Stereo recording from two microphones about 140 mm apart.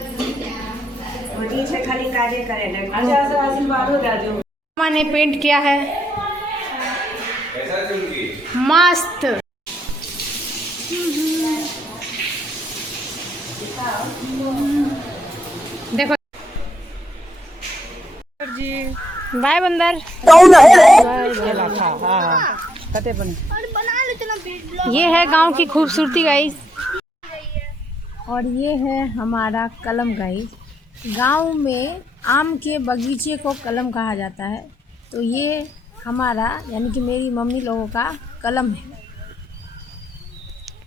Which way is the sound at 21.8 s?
55° right (ahead or behind).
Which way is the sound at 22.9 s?
70° right (ahead or behind).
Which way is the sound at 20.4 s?
Centre (ahead or behind).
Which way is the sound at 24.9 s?
10° left (ahead or behind).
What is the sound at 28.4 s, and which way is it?
A woman's voice, 15° left (ahead or behind).